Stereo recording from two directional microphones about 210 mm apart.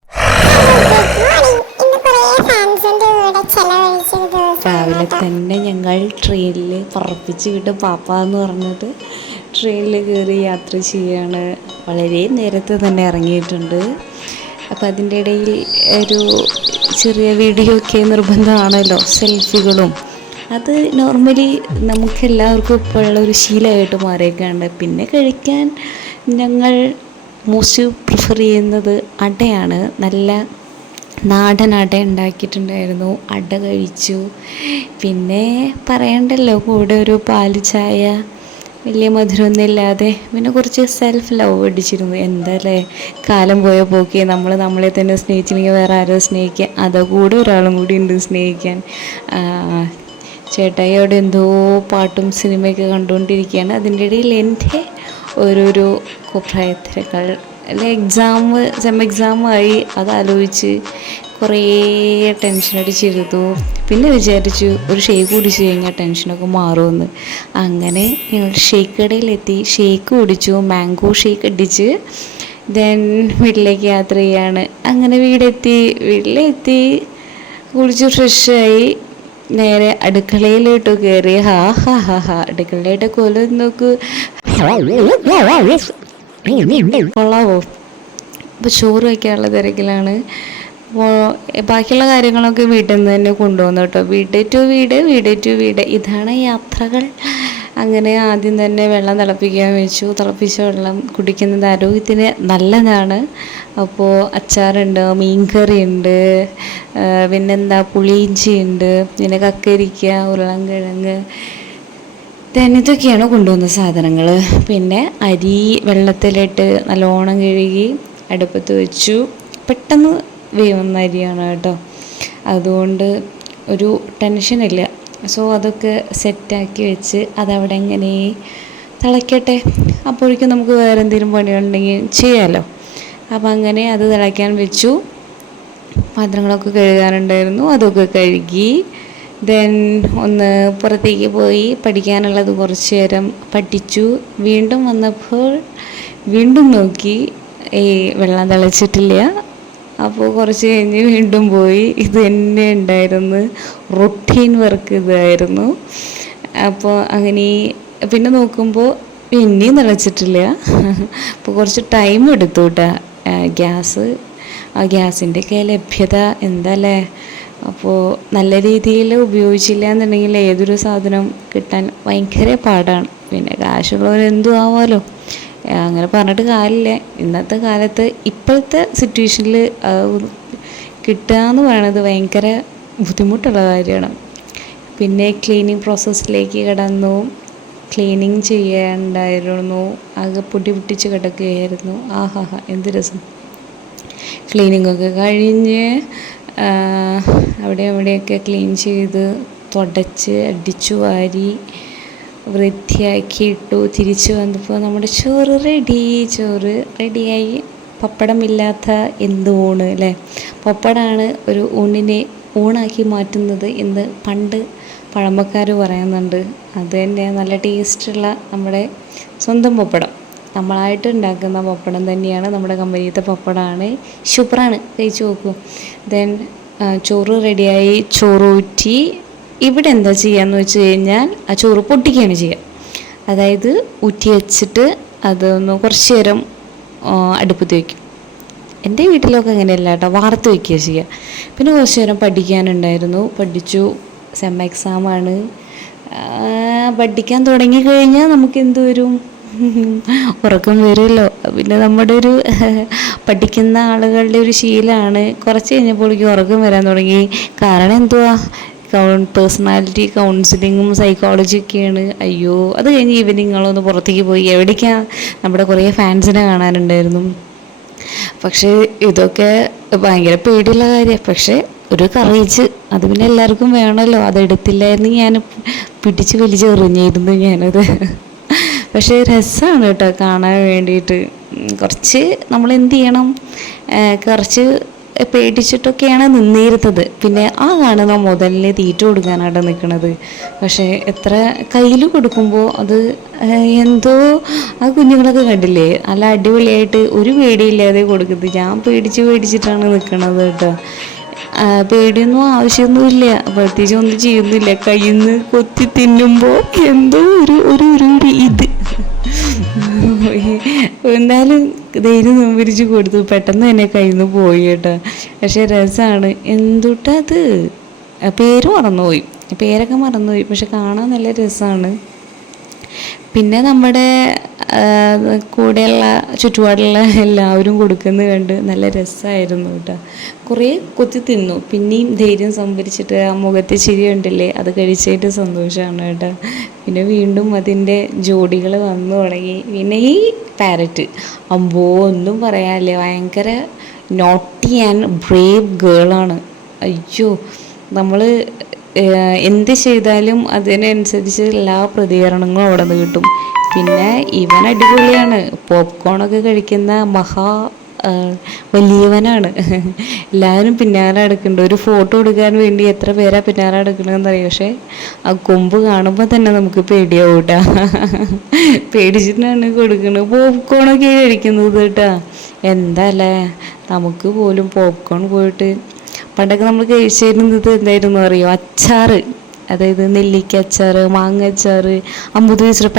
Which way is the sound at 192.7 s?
40° right (ahead or behind).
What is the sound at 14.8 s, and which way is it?
A woman's voice, 40° right (ahead or behind).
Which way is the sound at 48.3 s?
45° right (ahead or behind).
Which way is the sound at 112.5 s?
35° right (ahead or behind).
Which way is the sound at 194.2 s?
40° right (ahead or behind).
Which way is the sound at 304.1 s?
40° right (ahead or behind).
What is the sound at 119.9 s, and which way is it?
Speech, 35° right (ahead or behind).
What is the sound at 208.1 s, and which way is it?
Speech, 40° right (ahead or behind).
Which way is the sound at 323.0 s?
45° right (ahead or behind).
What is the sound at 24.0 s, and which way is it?
Speech, 50° right (ahead or behind).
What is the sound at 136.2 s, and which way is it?
Speech, 40° right (ahead or behind).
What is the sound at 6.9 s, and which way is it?
A woman's voice, 25° right (ahead or behind).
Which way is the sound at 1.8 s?
50° right (ahead or behind).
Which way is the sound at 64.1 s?
45° right (ahead or behind).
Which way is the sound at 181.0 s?
45° right (ahead or behind).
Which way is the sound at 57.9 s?
45° right (ahead or behind).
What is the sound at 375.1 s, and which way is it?
Speech, 45° right (ahead or behind).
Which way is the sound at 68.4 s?
45° right (ahead or behind).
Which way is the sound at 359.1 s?
45° right (ahead or behind).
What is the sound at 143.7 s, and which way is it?
A woman's voice, 40° right (ahead or behind).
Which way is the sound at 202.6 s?
45° right (ahead or behind).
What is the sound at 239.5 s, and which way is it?
Speech, 45° right (ahead or behind).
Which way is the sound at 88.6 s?
45° right (ahead or behind).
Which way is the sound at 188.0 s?
40° right (ahead or behind).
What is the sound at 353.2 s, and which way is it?
Speech, centre (ahead or behind).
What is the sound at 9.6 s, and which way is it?
A woman's voice, 30° right (ahead or behind).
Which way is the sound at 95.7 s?
45° right (ahead or behind).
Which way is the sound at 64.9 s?
Centre (ahead or behind).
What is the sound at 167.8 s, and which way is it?
Speech, 40° right (ahead or behind).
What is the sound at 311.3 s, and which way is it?
Speech, 40° right (ahead or behind).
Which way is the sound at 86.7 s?
35° right (ahead or behind).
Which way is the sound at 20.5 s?
40° right (ahead or behind).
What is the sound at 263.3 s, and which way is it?
Speech, 40° right (ahead or behind).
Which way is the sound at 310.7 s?
40° right (ahead or behind).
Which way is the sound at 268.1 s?
40° right (ahead or behind).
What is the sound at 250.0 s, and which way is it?
Speech, 45° right (ahead or behind).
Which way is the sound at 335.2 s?
40° right (ahead or behind).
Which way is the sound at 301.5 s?
40° right (ahead or behind).